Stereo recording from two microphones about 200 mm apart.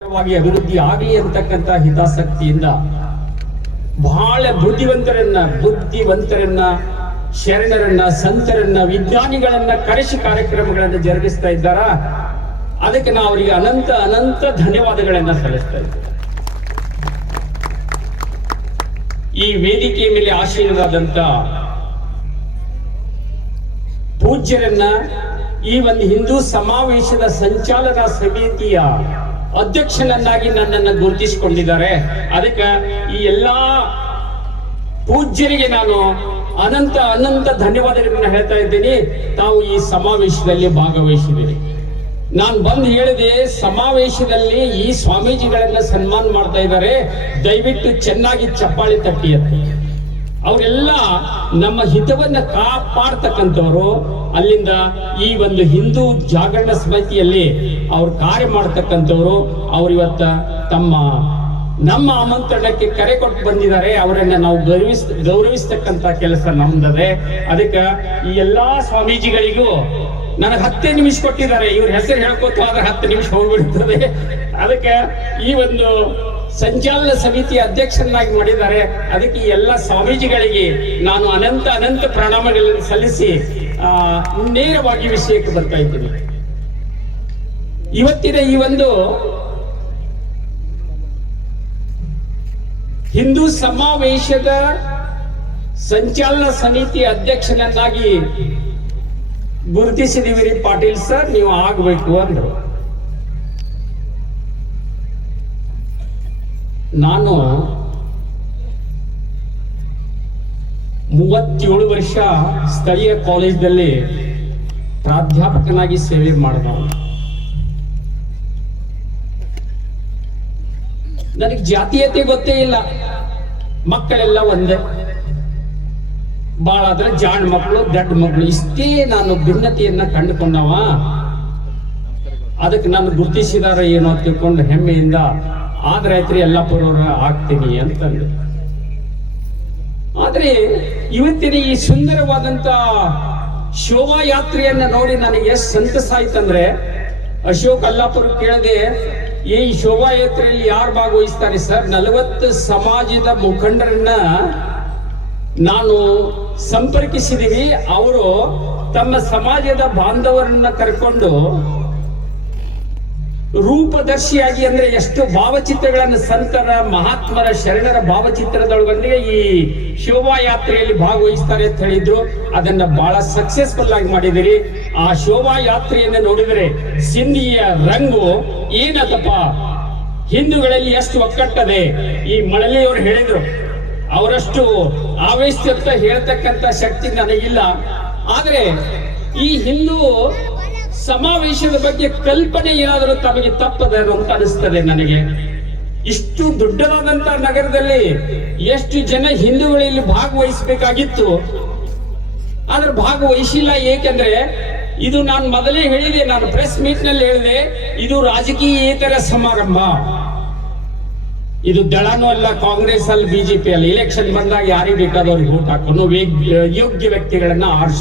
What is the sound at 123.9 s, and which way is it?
A man's voice, 35° left (ahead or behind).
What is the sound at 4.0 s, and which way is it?
A man's voice, 30° left (ahead or behind).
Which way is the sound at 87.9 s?
35° left (ahead or behind).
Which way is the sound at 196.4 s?
35° left (ahead or behind).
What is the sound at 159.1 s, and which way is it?
A man's voice, 35° left (ahead or behind).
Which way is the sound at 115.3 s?
35° left (ahead or behind).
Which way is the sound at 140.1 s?
35° left (ahead or behind).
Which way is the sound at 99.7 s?
35° left (ahead or behind).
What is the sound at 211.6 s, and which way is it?
A man's voice, 35° left (ahead or behind).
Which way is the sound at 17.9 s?
25° left (ahead or behind).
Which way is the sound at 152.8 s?
35° left (ahead or behind).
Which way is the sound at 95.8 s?
35° left (ahead or behind).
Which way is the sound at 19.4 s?
30° left (ahead or behind).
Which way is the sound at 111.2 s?
35° left (ahead or behind).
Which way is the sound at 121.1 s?
35° left (ahead or behind).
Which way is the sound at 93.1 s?
35° left (ahead or behind).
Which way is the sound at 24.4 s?
35° left (ahead or behind).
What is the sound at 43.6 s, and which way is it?
A man's voice, 35° left (ahead or behind).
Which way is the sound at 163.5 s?
35° left (ahead or behind).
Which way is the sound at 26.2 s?
35° left (ahead or behind).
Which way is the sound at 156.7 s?
35° left (ahead or behind).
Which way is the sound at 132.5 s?
35° left (ahead or behind).